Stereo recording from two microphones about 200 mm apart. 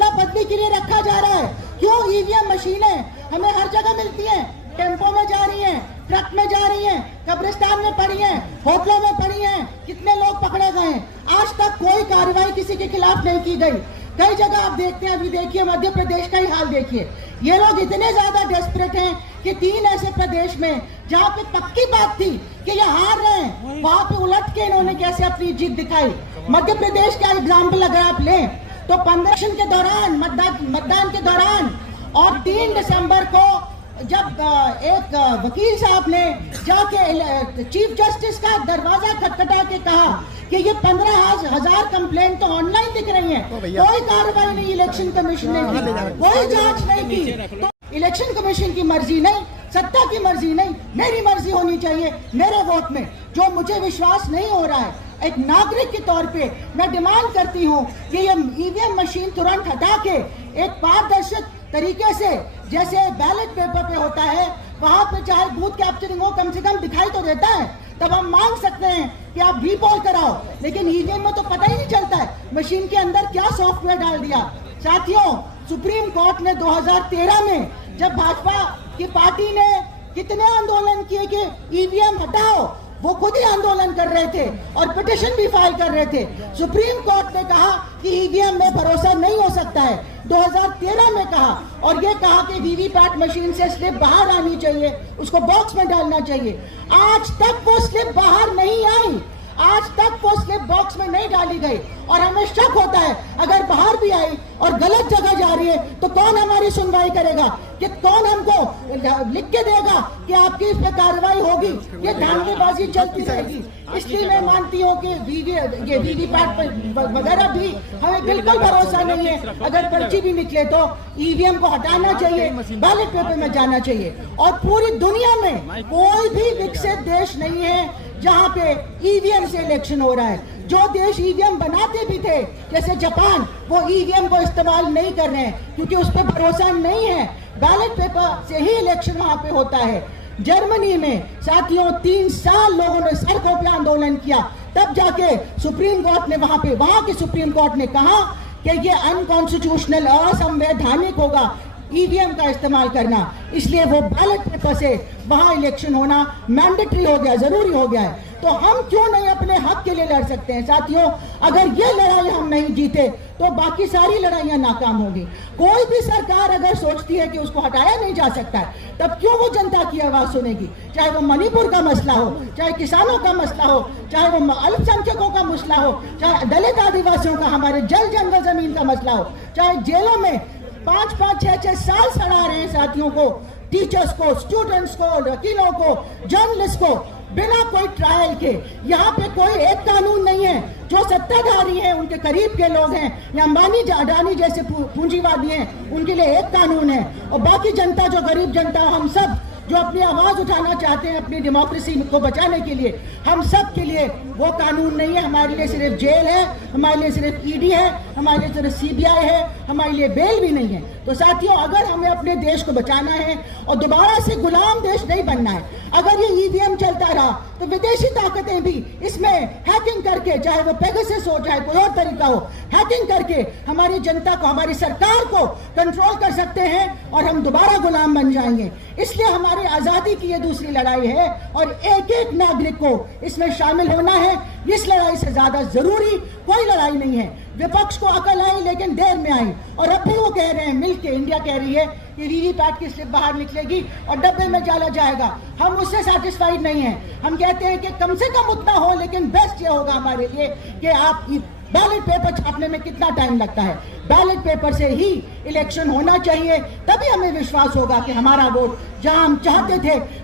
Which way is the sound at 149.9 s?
50° left (ahead or behind).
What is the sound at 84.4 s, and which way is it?
A woman's voice, 50° left (ahead or behind).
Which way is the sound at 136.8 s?
70° left (ahead or behind).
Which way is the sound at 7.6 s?
70° left (ahead or behind).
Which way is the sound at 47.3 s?
45° left (ahead or behind).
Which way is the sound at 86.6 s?
50° left (ahead or behind).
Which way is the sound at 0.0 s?
75° left (ahead or behind).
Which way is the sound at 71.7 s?
50° left (ahead or behind).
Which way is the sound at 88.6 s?
45° left (ahead or behind).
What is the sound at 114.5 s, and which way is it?
A man's voice, 65° left (ahead or behind).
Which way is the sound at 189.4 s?
65° left (ahead or behind).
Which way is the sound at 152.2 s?
60° left (ahead or behind).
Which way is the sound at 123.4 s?
60° left (ahead or behind).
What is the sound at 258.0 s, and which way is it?
A man's voice, 40° left (ahead or behind).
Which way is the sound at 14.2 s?
75° left (ahead or behind).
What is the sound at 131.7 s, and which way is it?
A woman's voice, 65° left (ahead or behind).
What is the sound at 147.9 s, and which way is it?
A man's voice, 75° left (ahead or behind).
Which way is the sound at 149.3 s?
80° left.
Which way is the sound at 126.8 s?
75° left (ahead or behind).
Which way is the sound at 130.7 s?
75° left (ahead or behind).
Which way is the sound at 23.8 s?
70° left (ahead or behind).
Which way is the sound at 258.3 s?
65° left (ahead or behind).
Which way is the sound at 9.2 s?
70° left (ahead or behind).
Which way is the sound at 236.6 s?
70° left (ahead or behind).